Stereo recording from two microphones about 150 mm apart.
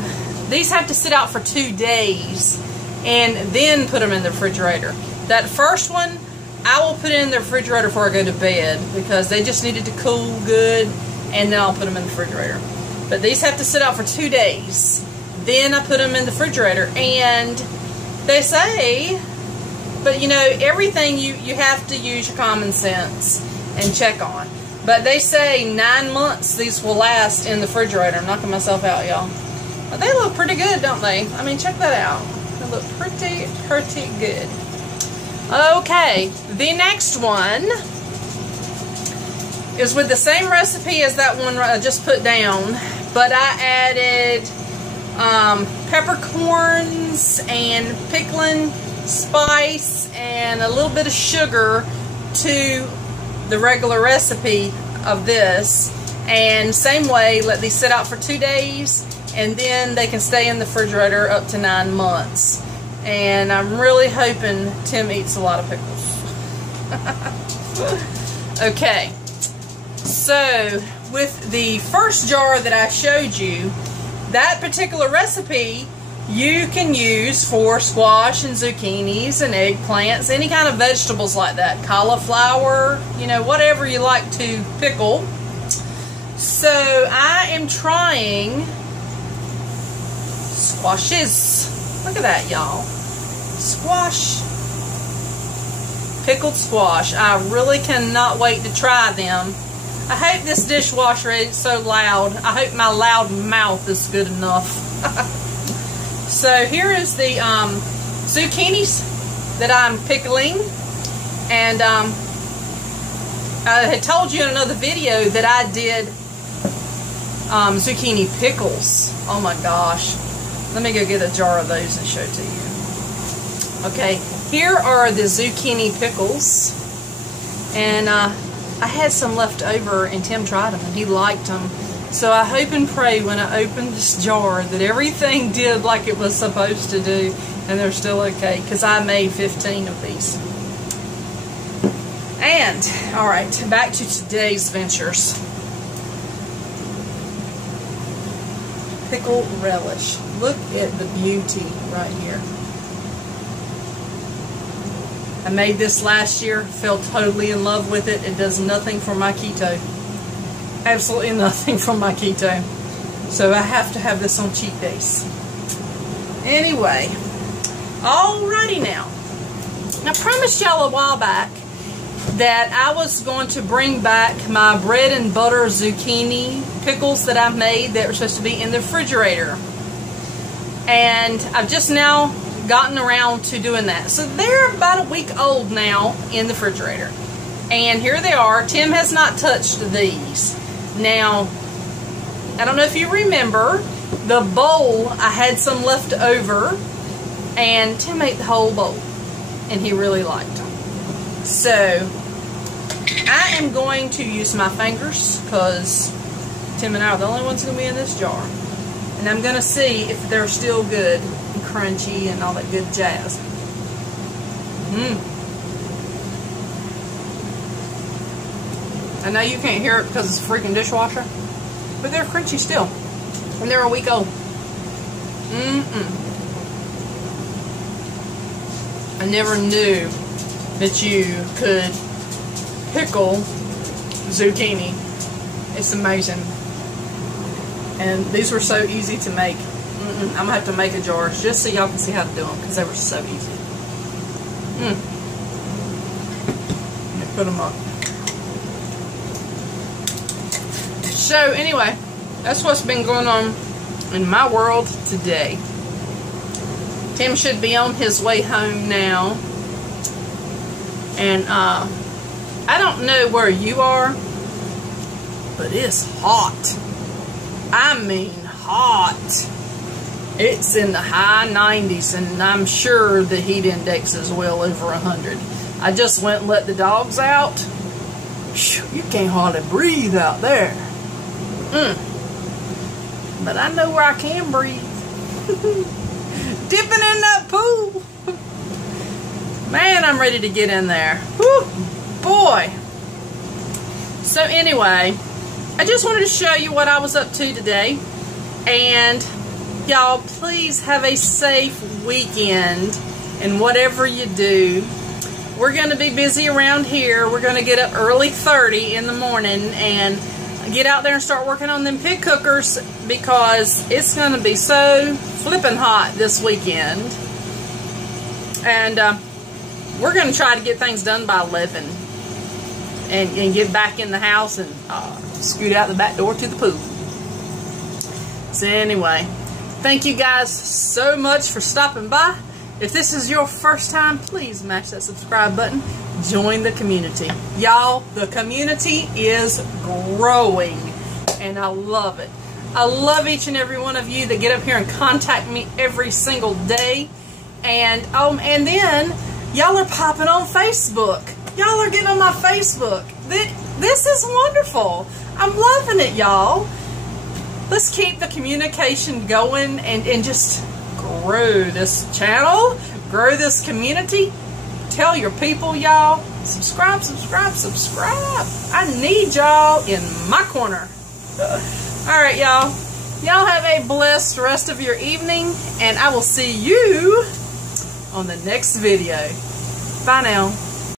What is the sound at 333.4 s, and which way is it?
A woman's voice, 20° right (ahead or behind).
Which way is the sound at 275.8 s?
15° right (ahead or behind).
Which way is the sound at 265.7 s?
15° right (ahead or behind).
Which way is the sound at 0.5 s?
10° right (ahead or behind).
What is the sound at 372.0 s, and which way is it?
A woman's voice, 10° right (ahead or behind).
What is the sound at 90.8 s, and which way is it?
A woman's voice, 5° right (ahead or behind).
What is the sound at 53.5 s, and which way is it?
A woman's voice, centre (ahead or behind).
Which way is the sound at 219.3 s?
10° right (ahead or behind).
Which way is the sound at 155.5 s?
10° right (ahead or behind).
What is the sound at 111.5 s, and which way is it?
Speech, 5° right (ahead or behind).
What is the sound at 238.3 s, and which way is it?
Speech, 15° right (ahead or behind).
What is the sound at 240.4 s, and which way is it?
Speech, 15° right (ahead or behind).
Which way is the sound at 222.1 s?
15° right (ahead or behind).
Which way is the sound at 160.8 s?
10° right (ahead or behind).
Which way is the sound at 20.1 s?
5° right (ahead or behind).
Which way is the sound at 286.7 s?
20° right (ahead or behind).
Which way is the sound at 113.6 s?
Centre (ahead or behind).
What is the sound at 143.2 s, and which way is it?
Speech, 15° right (ahead or behind).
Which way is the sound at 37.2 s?
10° left (ahead or behind).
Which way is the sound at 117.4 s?
5° right (ahead or behind).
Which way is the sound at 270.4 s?
10° right (ahead or behind).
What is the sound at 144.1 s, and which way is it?
Speech, centre (ahead or behind).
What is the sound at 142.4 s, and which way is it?
Speech, 10° right (ahead or behind).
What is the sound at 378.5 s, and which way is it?
A woman's voice, 15° right (ahead or behind).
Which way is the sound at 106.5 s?
10° right (ahead or behind).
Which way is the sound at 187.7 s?
Centre (ahead or behind).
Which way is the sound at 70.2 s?
Centre (ahead or behind).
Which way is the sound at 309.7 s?
10° right (ahead or behind).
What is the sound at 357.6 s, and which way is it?
A woman's voice, 10° right (ahead or behind).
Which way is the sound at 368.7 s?
10° right (ahead or behind).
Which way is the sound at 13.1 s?
Centre (ahead or behind).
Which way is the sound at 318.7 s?
15° right (ahead or behind).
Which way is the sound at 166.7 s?
20° right (ahead or behind).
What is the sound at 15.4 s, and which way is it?
Speech, centre (ahead or behind).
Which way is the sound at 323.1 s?
15° right (ahead or behind).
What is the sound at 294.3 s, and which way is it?
Speech, 10° right (ahead or behind).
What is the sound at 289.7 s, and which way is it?
Speech, 10° right (ahead or behind).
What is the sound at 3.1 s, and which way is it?
Speech, centre (ahead or behind).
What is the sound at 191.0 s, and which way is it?
A woman's voice, 5° right (ahead or behind).